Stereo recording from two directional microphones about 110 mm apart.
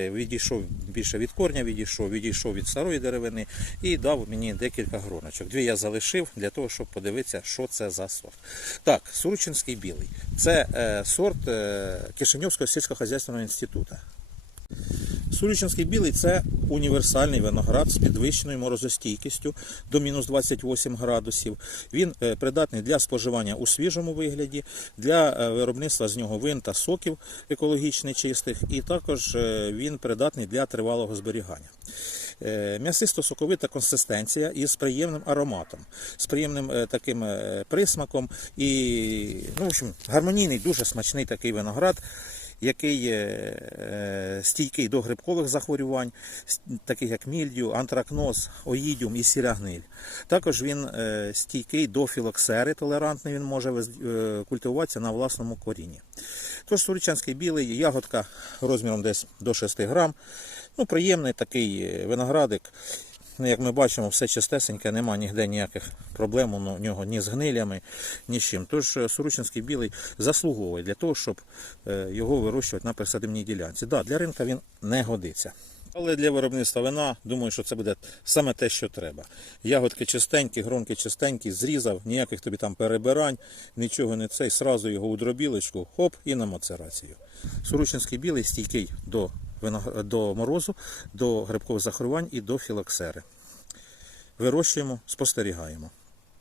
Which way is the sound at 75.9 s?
35° left (ahead or behind).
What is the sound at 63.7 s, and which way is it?
Speech, 25° left (ahead or behind).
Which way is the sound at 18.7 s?
30° left (ahead or behind).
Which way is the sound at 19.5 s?
30° left (ahead or behind).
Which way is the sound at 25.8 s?
30° left (ahead or behind).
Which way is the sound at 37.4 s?
30° left (ahead or behind).